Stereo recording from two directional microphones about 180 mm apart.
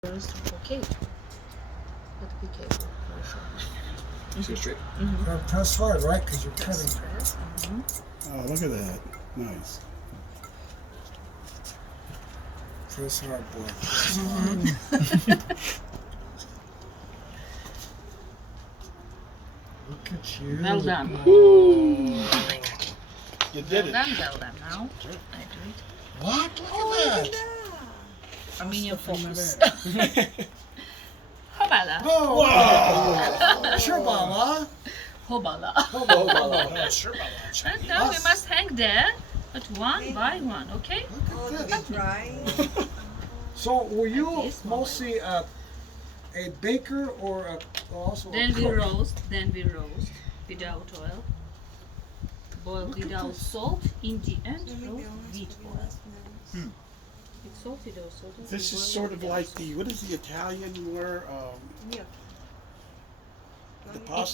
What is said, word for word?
Окей. Let it be careful. You see it straight? Mm-hmm. Uh, press hard, right? Because you're cutting. Mm-hmm. Oh, look at that. Nice. Press hard, boy. Press mm-hmm. hard. Look at you. Well done. Oh. You did well it. Done, well done. Now, I do it. What? Look oh, at that. Armenian focus. Hobala. Oh, wow. Sherbala. Hobala. Hobala. Sherbala. And now we must hang there, but one by one, okay? Look at that. Dry. So, were you mostly a, a baker or a, also then a cook? Then we roast, then we roast without oil. Boil Look without salt. In the end, roast with oil. Hmm. It's salty though, so this is sort of like the, what is the Italian where, um, yeah. the pasta?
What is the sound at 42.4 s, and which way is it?
Speech, 20° right (ahead or behind).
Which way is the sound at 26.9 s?
40° left (ahead or behind).